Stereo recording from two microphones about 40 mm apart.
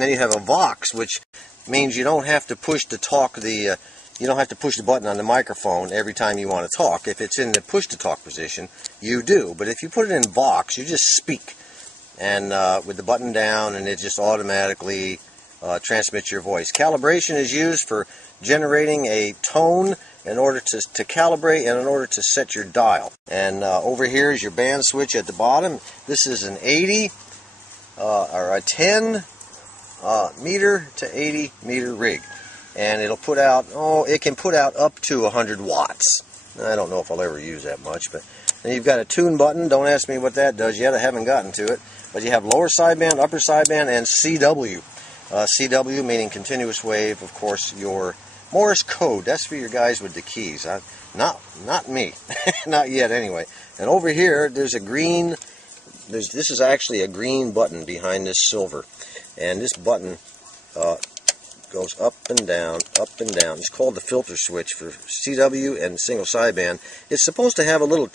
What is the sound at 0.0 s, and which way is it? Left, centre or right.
Speech, centre.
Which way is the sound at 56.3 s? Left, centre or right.
Left.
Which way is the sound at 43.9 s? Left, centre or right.
Left.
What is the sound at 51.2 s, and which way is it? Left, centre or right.
Speech, left.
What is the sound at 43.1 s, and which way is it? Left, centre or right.
Speech, centre.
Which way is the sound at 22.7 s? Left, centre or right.
Centre.